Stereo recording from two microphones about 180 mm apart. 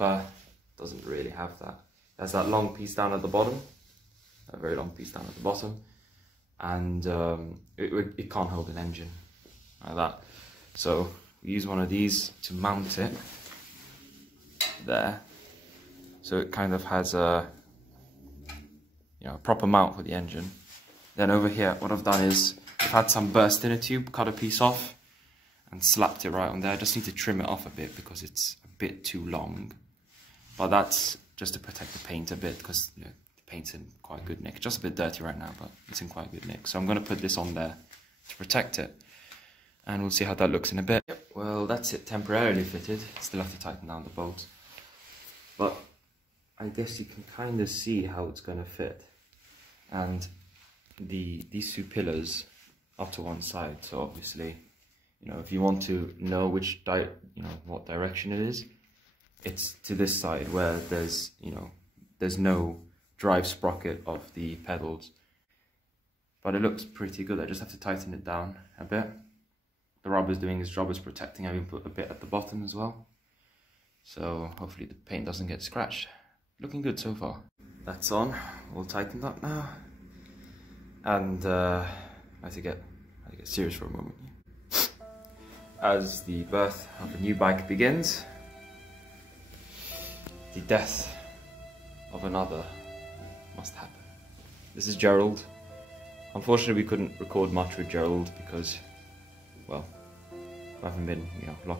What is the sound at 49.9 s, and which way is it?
Speech, 20° right (ahead or behind).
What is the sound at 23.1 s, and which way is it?
Speech, centre (ahead or behind).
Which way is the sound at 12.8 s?
10° left (ahead or behind).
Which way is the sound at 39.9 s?
5° left (ahead or behind).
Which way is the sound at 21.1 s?
15° left (ahead or behind).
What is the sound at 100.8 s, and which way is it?
Speech, 10° right (ahead or behind).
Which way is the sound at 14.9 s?
15° left (ahead or behind).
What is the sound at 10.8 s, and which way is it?
Speech, 15° left (ahead or behind).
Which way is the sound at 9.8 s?
Centre (ahead or behind).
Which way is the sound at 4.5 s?
10° right (ahead or behind).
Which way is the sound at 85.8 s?
10° right (ahead or behind).